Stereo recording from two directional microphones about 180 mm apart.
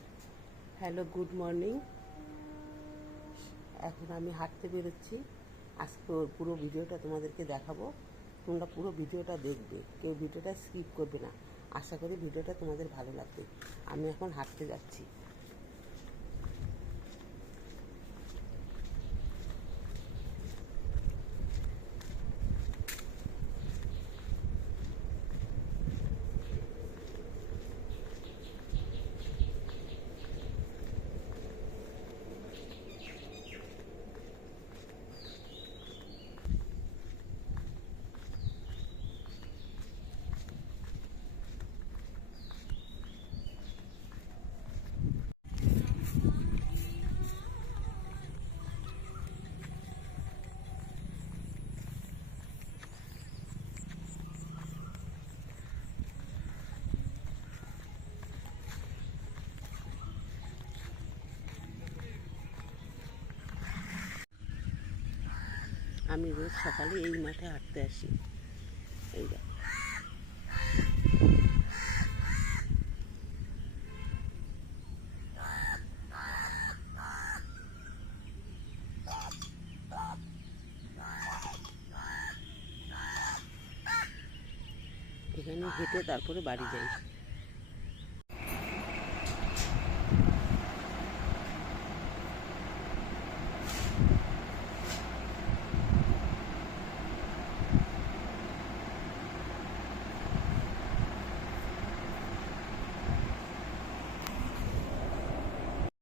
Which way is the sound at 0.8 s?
20° right (ahead or behind).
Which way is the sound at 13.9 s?
15° right (ahead or behind).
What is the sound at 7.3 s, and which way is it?
Speech, 25° right (ahead or behind).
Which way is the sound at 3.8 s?
25° right (ahead or behind).